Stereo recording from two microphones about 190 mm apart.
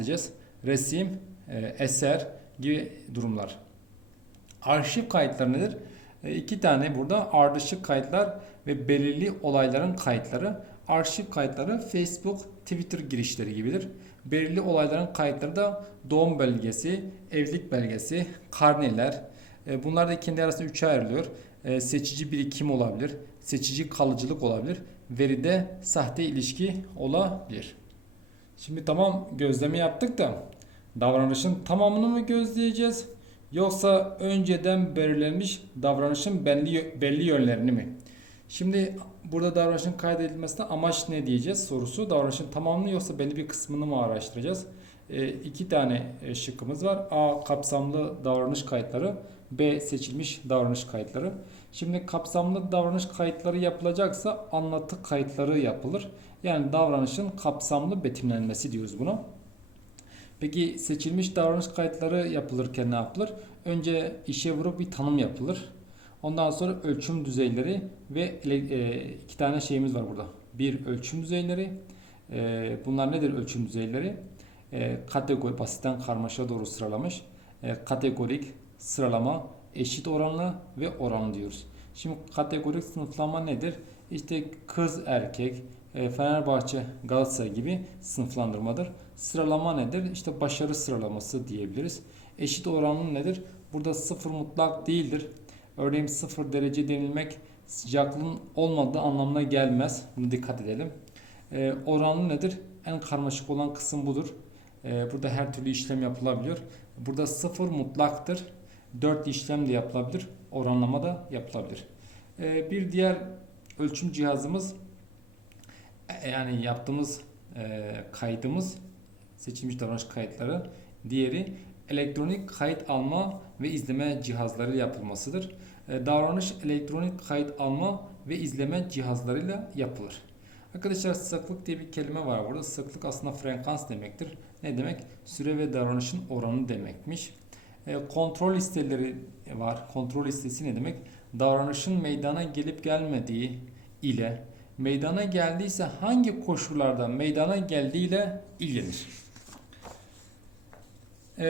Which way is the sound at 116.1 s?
45° right (ahead or behind).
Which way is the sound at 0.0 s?
45° right (ahead or behind).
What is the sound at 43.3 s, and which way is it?
Speech, 40° right (ahead or behind).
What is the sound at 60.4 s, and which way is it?
Speech, 35° right (ahead or behind).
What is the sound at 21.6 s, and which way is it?
A man's voice, 50° right (ahead or behind).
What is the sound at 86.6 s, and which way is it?
A man's voice, 35° right (ahead or behind).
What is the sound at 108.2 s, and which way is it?
A man's voice, 45° right (ahead or behind).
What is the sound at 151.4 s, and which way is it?
A man's voice, 45° right (ahead or behind).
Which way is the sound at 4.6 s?
45° right (ahead or behind).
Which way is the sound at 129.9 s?
45° right (ahead or behind).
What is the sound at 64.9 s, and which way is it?
A man's voice, 30° right (ahead or behind).